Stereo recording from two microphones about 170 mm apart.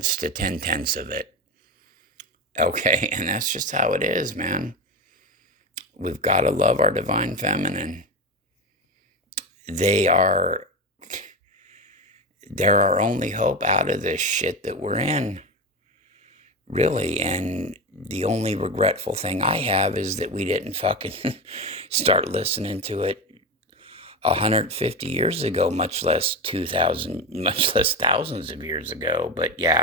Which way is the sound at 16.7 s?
40° right (ahead or behind).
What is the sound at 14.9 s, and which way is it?
Speech, 40° right (ahead or behind).